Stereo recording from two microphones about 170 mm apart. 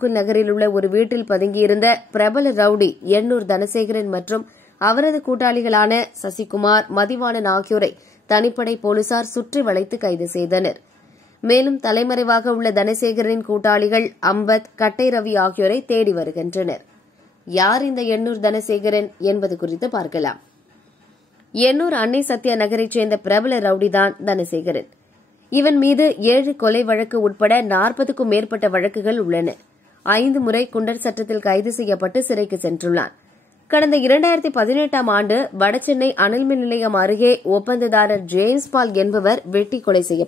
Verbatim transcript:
நகரில் உள்ள ஒரு வீட்டில் பதுங்கியிருந்த பிரபல ரவுடி எண்ணூர் தனசேகரன் மற்றும் அவரது கூட்டாளிகளான சசிகுமார், மதிவாணன் ஆகியோரை தனிப்படை போலீசார் சுற்றி வளைத்து கைது செய்தனர். மேலும் தலைமறைவாக உள்ள தனசேகரின் கூட்டாளிகள் அம்பத், கட்டை ரவி ஆகியோரை தேடி வருகின்றனர். யார் இந்த எண்ணூர் தனசேகரன் என்பது குறித்து பார்க்கலாம். எண்ணூர் அன்னை சத்யா நகரைச் சேர்ந்த பிரபல ரவுடிதான் தனசேகரன். இவன் மீது ஏழு கொலை வழக்கு உட்பட நாற்பதுக்கும் மேற்பட்ட வழக்குகள் உள்ளன. ஐந்து முறை குண்டர் சட்டத்தில் கைது செய்யப்பட்டு சிறைக்கு சென்றுள்ளான். கடந்த இரண்டாயிரத்தி பதினெட்டாம் ஆண்டு வடசென்னை அனல்மின் நிலையம் அருகே ஒப்பந்ததாரர் ஜேம்ஸ் பால் என்பவர் வெட்டி கொலை செய்யப்பட்டார்.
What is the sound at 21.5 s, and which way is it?
Speech, 5° left (ahead or behind).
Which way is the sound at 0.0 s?
15° left (ahead or behind).